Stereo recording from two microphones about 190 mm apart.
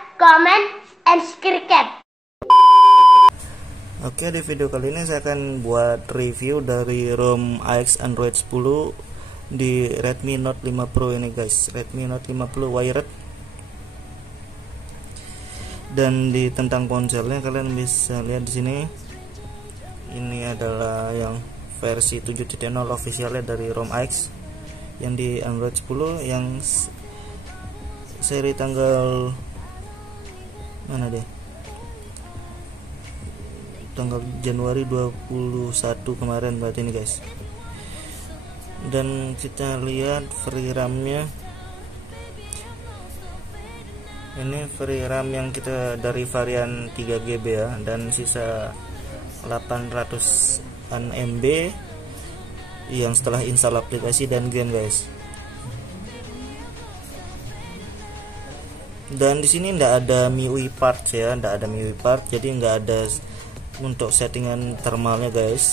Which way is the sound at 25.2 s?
35° right (ahead or behind).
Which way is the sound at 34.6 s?
35° right (ahead or behind).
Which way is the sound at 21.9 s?
25° right (ahead or behind).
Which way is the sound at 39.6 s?
30° right (ahead or behind).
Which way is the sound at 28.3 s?
35° right (ahead or behind).